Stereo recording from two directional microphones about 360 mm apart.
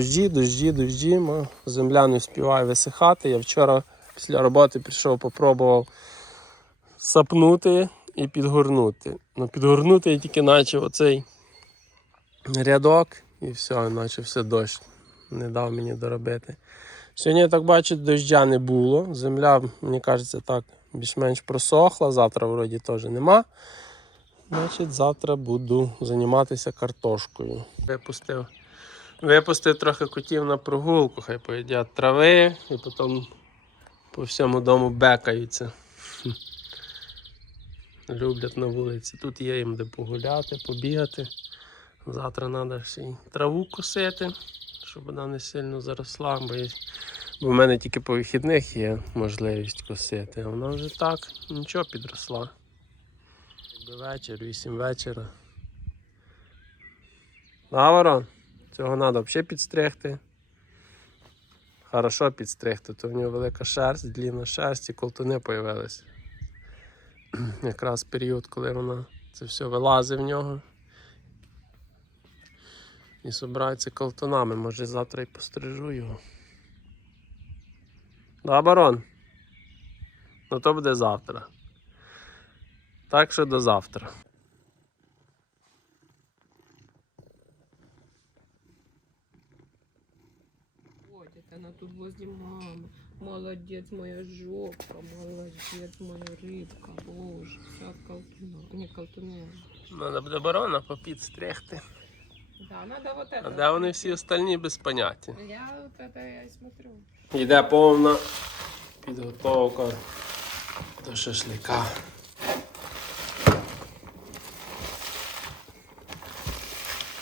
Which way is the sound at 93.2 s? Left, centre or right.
Right.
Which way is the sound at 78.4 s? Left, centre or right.
Centre.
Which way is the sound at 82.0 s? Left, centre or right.
Centre.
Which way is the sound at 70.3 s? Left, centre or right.
Centre.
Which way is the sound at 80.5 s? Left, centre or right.
Centre.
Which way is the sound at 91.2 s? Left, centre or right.
Right.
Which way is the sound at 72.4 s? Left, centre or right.
Centre.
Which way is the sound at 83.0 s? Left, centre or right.
Centre.